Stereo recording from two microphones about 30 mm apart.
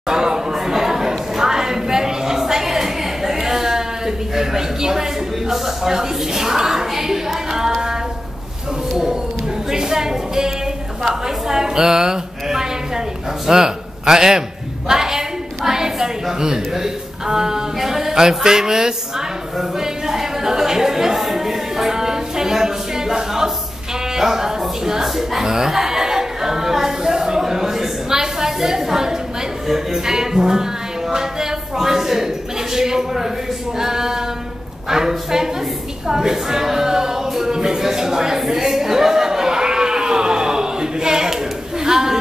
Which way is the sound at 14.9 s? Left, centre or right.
Centre.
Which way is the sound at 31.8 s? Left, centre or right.
Centre.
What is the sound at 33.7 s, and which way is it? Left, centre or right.
Female singing, centre.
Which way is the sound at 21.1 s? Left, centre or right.
Centre.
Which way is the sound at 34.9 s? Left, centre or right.
Centre.